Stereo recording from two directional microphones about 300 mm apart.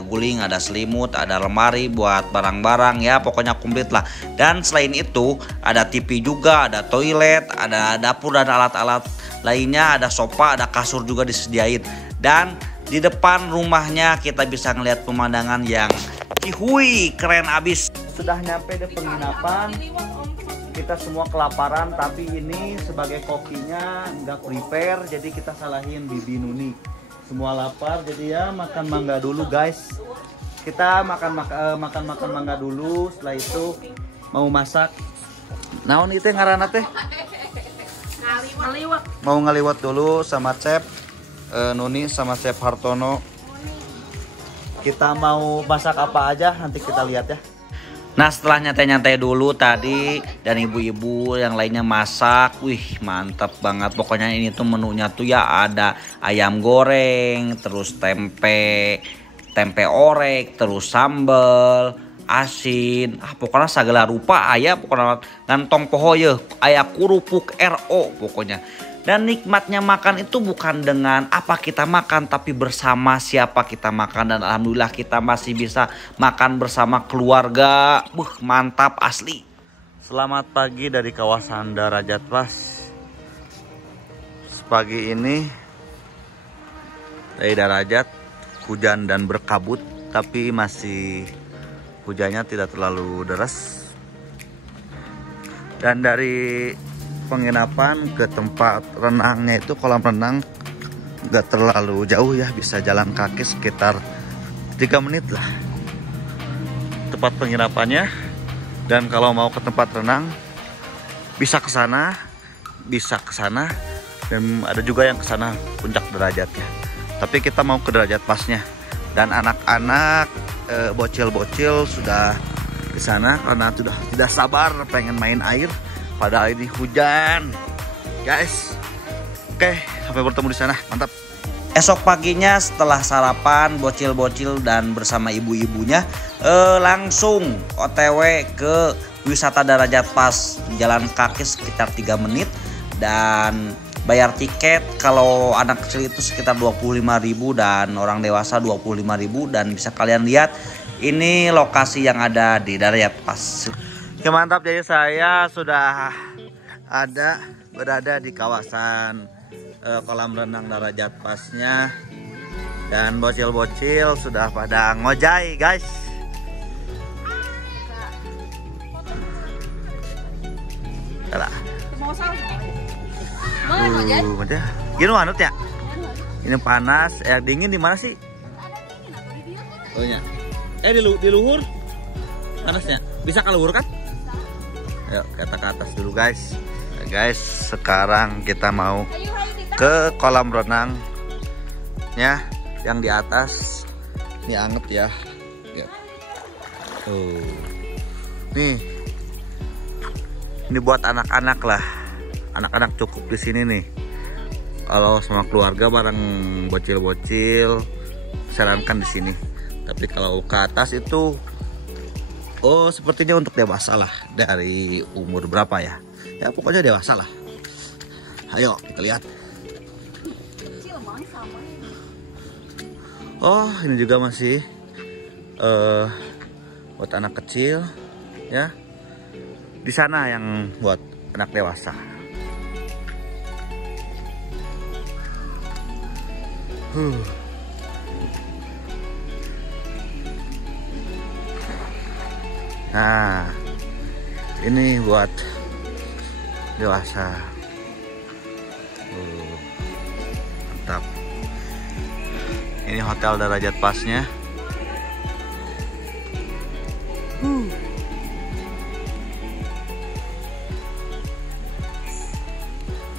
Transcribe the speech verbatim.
guling, ada selimut, ada lemari buat barang-barang ya, pokoknya komplit lah. Dan selain itu ada T V juga, ada toilet, ada dapur dan alat-alat lainnya, ada sofa, ada kasur juga disediain. Dan di depan rumahnya kita bisa ngelihat pemandangan yang cihuy, keren abis. Sudah nyampe di penginapan, kita semua kelaparan, tapi ini sebagai kokinya nggak prepare, jadi kita salahin Bibi Nuni. Semua lapar, jadi ya makan mangga dulu guys. Kita makan makan makan makan mangga dulu, setelah itu mau masak. Naon itu ngaranna teh? Ngaliwat. Mau ngaliwat dulu sama chef uh, Nuni sama chef Hartono. Kita mau masak apa aja nanti kita lihat ya. Nah setelah nyantai-nyantai dulu tadi dan ibu-ibu yang lainnya masak, wih mantap banget. Pokoknya ini tuh menunya tuh ya ada ayam goreng, terus tempe, tempe orek, terus sambal, asin, ah pokoknya segala rupa ayah, pokoknya ngantong poho ya, ayah kurupuk R O pokoknya. Dan nikmatnya makan itu bukan dengan apa kita makan, tapi bersama siapa kita makan. Dan alhamdulillah kita masih bisa makan bersama keluarga. Buh, mantap asli. Selamat pagi dari kawasan Darajat Pas. Pagi ini dari Darajat hujan dan berkabut, tapi masih hujannya tidak terlalu deras. Dan dari penginapan ke tempat renangnya itu kolam renang nggak terlalu jauh ya, bisa jalan kaki sekitar tiga menit lah tempat penginapannya. Dan kalau mau ke tempat renang bisa ke sana, bisa ke sana, dan ada juga yang ke sana puncak Derajatnya. Tapi kita mau ke Derajat Pasnya. Dan anak-anak e, bocil-bocil sudah di sana karena sudah tidak sabar pengen main air. Padahal ini hujan, guys. Oke, sampai bertemu di sana, mantap. Esok paginya setelah sarapan bocil-bocil dan bersama ibu-ibunya eh, langsung O T W ke wisata Darajat Pas, jalan kaki sekitar tiga menit dan bayar tiket. Kalau anak kecil itu sekitar dua puluh lima ribu dan orang dewasa dua puluh lima ribu. Dan bisa kalian lihat ini lokasi yang ada di Darajat Pas. Oke mantap, jadi saya sudah ada berada di kawasan uh, kolam renang Darajat Pasnya. Dan bocil-bocil sudah pada ngojai guys. Tuh, macam gini anut ya. Ini panas, air dingin di mana sih? Oh ya. Eh di, di luhur panasnya. Bisa keluar kan? Ayo kita ke atas dulu guys. Nah, guys, sekarang kita mau ke kolam renangnya yang di atas. Ini anget ya. Tuh. Nih. Ini buat anak-anak lah. Anak-anak cukup di sini nih. Kalau sama keluarga bareng bocil-bocil sarankan di sini. Tapi kalau ke atas itu oh sepertinya untuk dewasa lah. Dari umur berapa ya? Ya pokoknya dewasa lah. Ayo kita lihat. Oh ini juga masih uh, buat anak kecil ya. Di sana yang buat anak dewasa. Huh. Nah, ini buat dewasa. Uh, mantap. Ini hotel Darajat Pasnya. Uh.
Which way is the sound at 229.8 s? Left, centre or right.
Centre.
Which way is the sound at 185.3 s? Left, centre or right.
Centre.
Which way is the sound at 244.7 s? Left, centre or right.
Centre.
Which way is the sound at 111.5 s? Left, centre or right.
Centre.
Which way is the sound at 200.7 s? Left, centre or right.
Centre.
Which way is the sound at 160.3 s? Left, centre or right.
Centre.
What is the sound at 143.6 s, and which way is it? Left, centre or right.
Speech, centre.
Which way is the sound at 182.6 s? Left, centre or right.
Centre.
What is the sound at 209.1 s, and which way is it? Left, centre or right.
Speech, centre.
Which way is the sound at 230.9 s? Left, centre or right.
Centre.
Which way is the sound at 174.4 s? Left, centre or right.
Centre.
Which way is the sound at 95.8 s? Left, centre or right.
Centre.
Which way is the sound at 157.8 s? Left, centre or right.
Centre.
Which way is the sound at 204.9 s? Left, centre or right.
Centre.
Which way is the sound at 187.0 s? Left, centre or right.
Centre.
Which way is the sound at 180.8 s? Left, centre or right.
Centre.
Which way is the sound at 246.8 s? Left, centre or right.
Centre.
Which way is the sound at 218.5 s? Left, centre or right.
Centre.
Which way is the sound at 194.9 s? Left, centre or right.
Centre.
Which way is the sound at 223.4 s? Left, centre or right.
Centre.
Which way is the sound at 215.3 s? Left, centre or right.
Centre.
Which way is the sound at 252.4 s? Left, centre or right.
Centre.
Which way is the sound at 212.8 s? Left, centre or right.
Centre.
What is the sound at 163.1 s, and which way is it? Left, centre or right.
Speech, centre.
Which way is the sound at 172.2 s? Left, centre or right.
Right.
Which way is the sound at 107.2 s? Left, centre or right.
Centre.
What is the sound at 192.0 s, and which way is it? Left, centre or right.
Music, centre.